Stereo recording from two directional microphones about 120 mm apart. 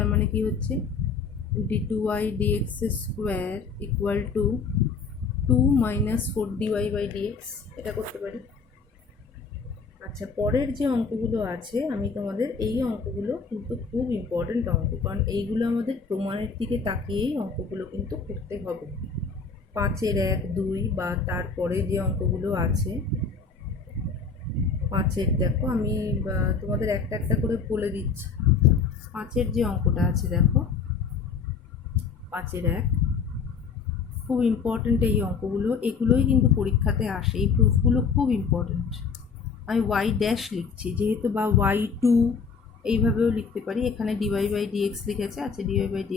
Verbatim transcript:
তার মানে কি হচ্ছে D two Y dx square equal to two minus four D Y by dx, এটা করতে পারি। আচ্ছা, পরের যে অঙ্কগুলো আছে আমি তোমাদের এই অঙ্কগুলো কিন্তু খুব ইম্পর্ট্যান্ট অঙ্ক, কারণ এইগুলো আমাদের প্রমাণের দিকে তাকিয়েই অঙ্কগুলো কিন্তু করতে হবে। পাঁচের এক দুই বা তারপরে যে অঙ্কগুলো আছে পাঁচের, দেখো আমি তোমাদের একটা একটা করে বলে দিচ্ছি। পাঁচের যে অঙ্কটা আছে দেখো, পাঁচের এক খুব ইম্পর্ট্যান্ট এই অঙ্কগুলো, এগুলোই কিন্তু পরীক্ষাতে আসে, এই প্রুফগুলো খুব ইম্পর্ট্যান্ট। আমি ওয়াই ড্যাশ লিখছি যেহেতু, বা ওয়াই টু এইভাবেও লিখতে পারি। এখানে ডিওয়াই বাই ডিএক্স লিখেছে, আচ্ছা ডিওয়াই বাই ডি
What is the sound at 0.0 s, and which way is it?
Guitar, 15° left (ahead or behind).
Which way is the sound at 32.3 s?
20° right (ahead or behind).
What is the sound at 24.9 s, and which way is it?
Speech, 35° right (ahead or behind).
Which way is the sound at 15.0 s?
35° right (ahead or behind).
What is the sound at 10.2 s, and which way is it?
Speech, 30° right (ahead or behind).